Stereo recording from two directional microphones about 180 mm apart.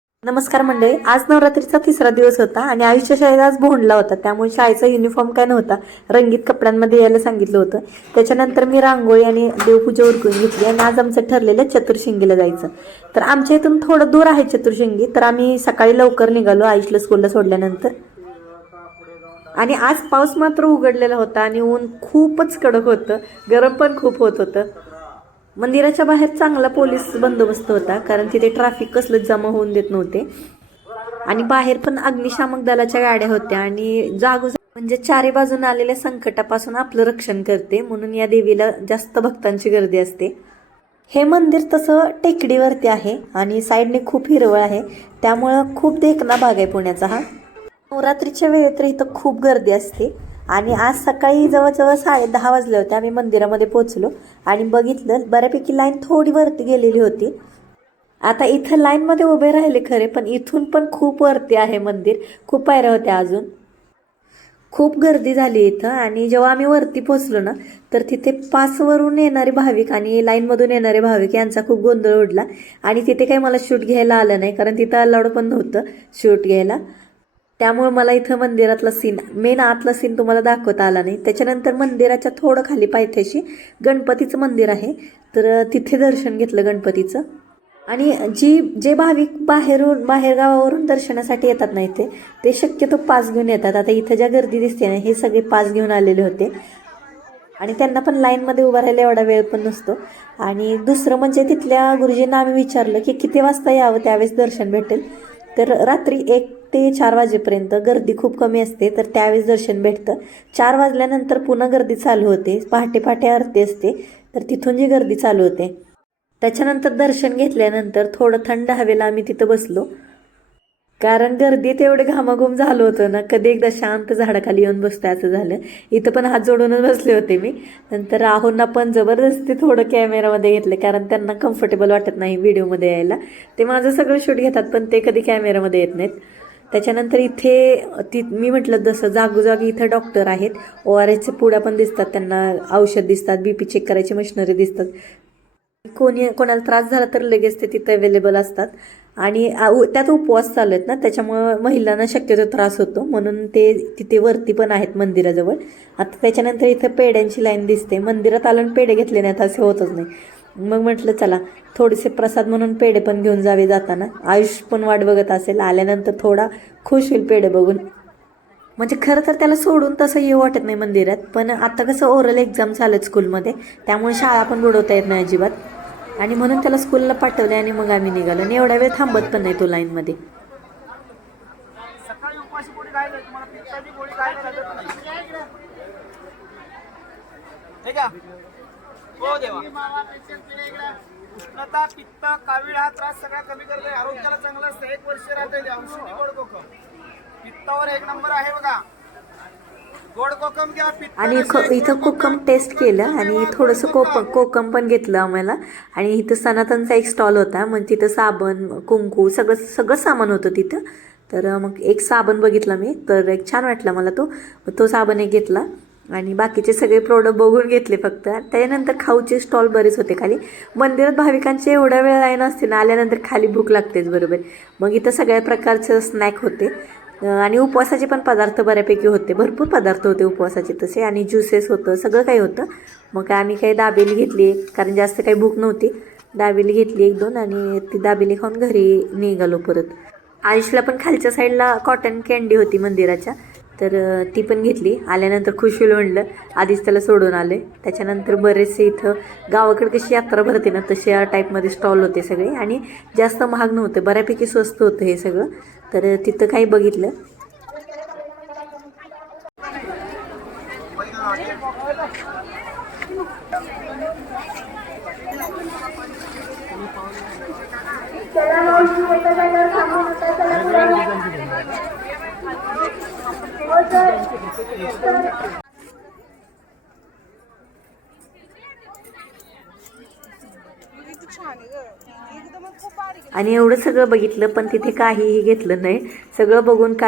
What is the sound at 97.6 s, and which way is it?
A woman's voice, 15° right (ahead or behind).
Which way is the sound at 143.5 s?
15° right (ahead or behind).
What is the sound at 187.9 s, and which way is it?
A woman's voice, 20° right (ahead or behind).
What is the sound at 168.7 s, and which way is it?
A woman's voice, 20° right (ahead or behind).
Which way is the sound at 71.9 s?
15° right (ahead or behind).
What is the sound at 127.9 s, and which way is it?
A woman's voice, 10° right (ahead or behind).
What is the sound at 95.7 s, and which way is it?
A woman's voice, 15° right (ahead or behind).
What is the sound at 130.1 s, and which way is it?
A woman's voice, 30° left (ahead or behind).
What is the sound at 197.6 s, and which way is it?
A woman's voice, 25° right (ahead or behind).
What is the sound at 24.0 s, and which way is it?
A woman's voice, 10° right (ahead or behind).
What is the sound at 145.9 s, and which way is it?
A woman's voice, 20° right (ahead or behind).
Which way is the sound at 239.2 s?
15° right (ahead or behind).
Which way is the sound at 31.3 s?
5° right (ahead or behind).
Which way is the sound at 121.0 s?
15° right (ahead or behind).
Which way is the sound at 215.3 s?
15° right (ahead or behind).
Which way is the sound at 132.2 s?
10° right (ahead or behind).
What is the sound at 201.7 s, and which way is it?
A woman's voice, 15° right (ahead or behind).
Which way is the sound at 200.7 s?
50° right (ahead or behind).